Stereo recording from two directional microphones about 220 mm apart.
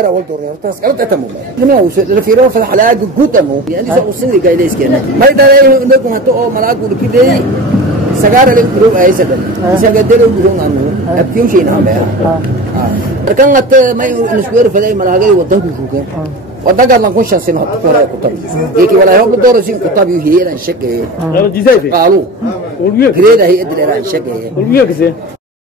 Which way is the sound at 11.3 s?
40° right (ahead or behind).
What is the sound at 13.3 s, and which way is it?
A man's voice, 35° right (ahead or behind).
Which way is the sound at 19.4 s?
40° right (ahead or behind).